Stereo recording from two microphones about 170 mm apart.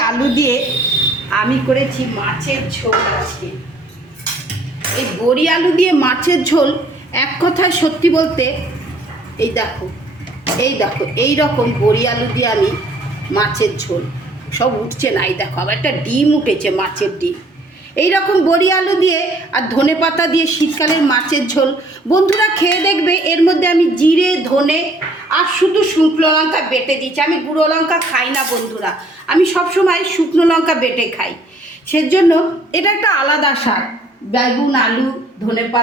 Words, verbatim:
আলু দিয়ে আমি করেছি মাছের ঝোল আজকে। এই বড়ি আলু দিয়ে মাছের ঝোল এক কথায় সত্যি বলতে এই দেখো এই দেখো এই রকম বড়ি আলু দিয়ে আমি মাছের ঝোল সব উঠছে না, এই দেখো আবার একটা ডিম উঠেছে, মাছের ডিম। এই রকম বড়ি আলু দিয়ে আর ধনে পাতা দিয়ে শীতকালের মাছের ঝোল বন্ধুরা খেয়ে দেখবে। এর মধ্যে আমি জিরে ধনে আর শুধু শুকনো লঙ্কা বেটে দিচ্ছি। আমি গুঁড়ো লঙ্কা খাই না বন্ধুরা, আমি সবসময় শুকনো লঙ্কা বেটে খাই, সেজন্য এটা একটা আলাদা স্বাদ। বেগুন আলু ধনে পাতা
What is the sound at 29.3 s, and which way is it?
A woman's voice, centre (ahead or behind).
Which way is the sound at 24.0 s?
5° left (ahead or behind).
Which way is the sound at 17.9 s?
15° left (ahead or behind).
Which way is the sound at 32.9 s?
25° left (ahead or behind).